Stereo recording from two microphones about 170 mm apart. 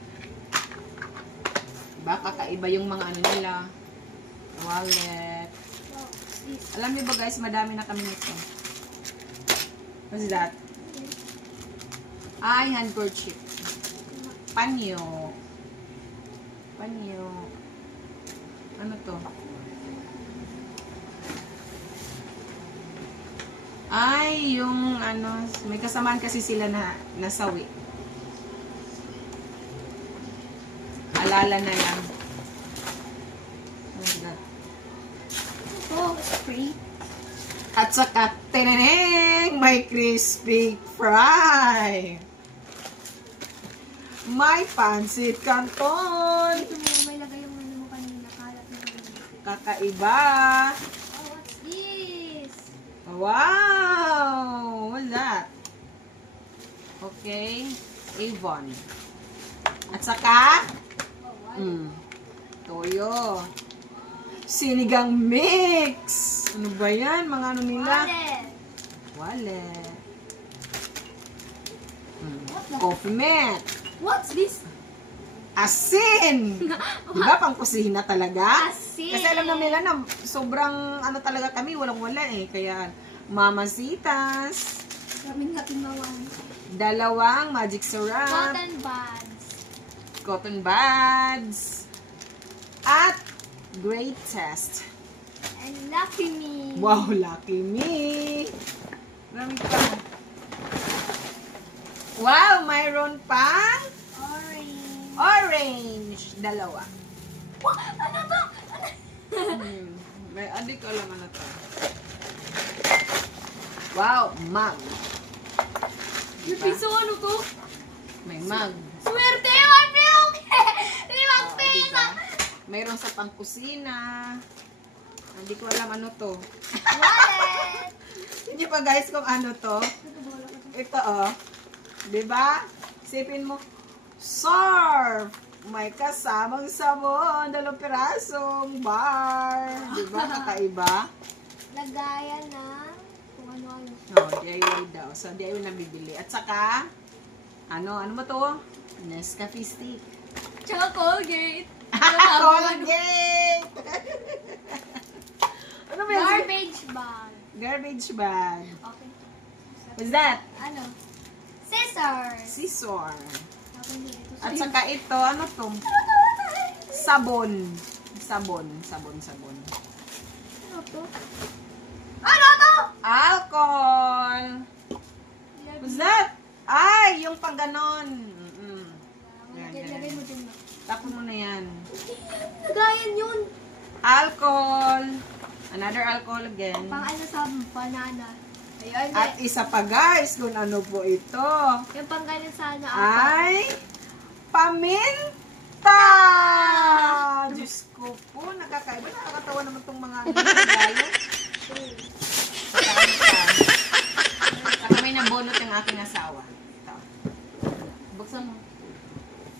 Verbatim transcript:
Baka kakaiba yung mga ano nila. Wallet. Alam niyo ba guys, madami na kami nito. What's that? Ay, handkerchief. Panyo. Panyo. Ano to? Ay, yung ano, may kasamaan kasi sila na nasawi. Alala na lang. What's that? Oh, spray. At saka, teneneng, may crispy fry. May pansit canton. Ito mo, may lagay yung ano mo kanina. Kalat na kakaiba. Oh, what's this? Wow! What's that? Okay. Avon. At saka, oh, mm, toyo. Sinigang mix. Ano ba yan? Mga ano nila? Wallet. Wallet. Hmm. Coffee mat. What's this? Asin! Diba pang kusina talaga? Asin! Kasi alam namin nila na sobrang ano talaga kami, walang-wala eh. Kaya mamasitas. Kaming hatimawan. Dalawang magic syrup. Cotton buds. Cotton buds. At great test. And lucky me. Wow, lucky me. Marami pa. Wow, mayroon pang orange. Orange. Dalawa. Wow, ano to? hmm. May adik ko alam ano to. Wow, mug. Diba? Piso ano to? May mug. Swerte yun, milk! Limang oh, piso! Diba? Mayroon sa pangkusina. Hindi ko alam ano to. Wallet! Hindi pa guys kung ano to. Ito oh. Diba? Isipin mo, surf! May kasamang sabon, dalawang pirasong bar. Diba? Kakaiba? Lagayan na kung ano-ano. Oh, D I Y daw. So, D I Y na bibili. At saka, ano, ano ba to? Nescafe stick. Tsaka Colgate. Colgate! Ano ba yun? Garbage bag. Garbage bag. Okay. What's that? Ano? Scissors. Scissor. At saka ito, ano to? Sabon. Sabon. Sabon, sabon. Ano to? Ano to? Alcohol. What's that? Ay, yung pang ganon. Mm-mm. Lagay mo din. Tapon mo na yan. Lagayan yun. Alcohol. Another alcohol again. Pang ano sa banana. Ayun, at eh. isa pa guys, kung ano po ito. Yung pang ganyan sana ako. Ay, paminta! Diyos ko po, nakakaiba. Nakakatawa naman itong mga ano. Saka may nabonot yung aking asawa. Ito. Buksan mo.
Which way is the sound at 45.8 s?
10° right (ahead or behind).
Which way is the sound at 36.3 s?
5° left (ahead or behind).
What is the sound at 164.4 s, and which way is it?
A child's voice, 15° right (ahead or behind).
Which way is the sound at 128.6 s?
20° right (ahead or behind).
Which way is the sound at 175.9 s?
15° right (ahead or behind).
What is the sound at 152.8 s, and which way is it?
Speech, 20° right (ahead or behind).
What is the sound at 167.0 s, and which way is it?
A child's voice, 15° right (ahead or behind).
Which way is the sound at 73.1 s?
20° right (ahead or behind).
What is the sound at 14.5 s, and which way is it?
Speech, 15° right (ahead or behind).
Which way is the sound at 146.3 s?
15° right (ahead or behind).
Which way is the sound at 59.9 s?
15° right (ahead or behind).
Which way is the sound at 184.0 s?
15° right (ahead or behind).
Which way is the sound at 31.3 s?
15° right (ahead or behind).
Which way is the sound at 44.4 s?
15° right (ahead or behind).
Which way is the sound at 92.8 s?
20° right (ahead or behind).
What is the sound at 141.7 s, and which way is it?
A child's voice, 20° left (ahead or behind).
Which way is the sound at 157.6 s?
20° right (ahead or behind).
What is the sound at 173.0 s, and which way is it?
A woman's voice, 15° right (ahead or behind).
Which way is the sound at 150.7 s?
15° left (ahead or behind).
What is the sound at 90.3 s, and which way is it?
A woman's voice, 10° right (ahead or behind).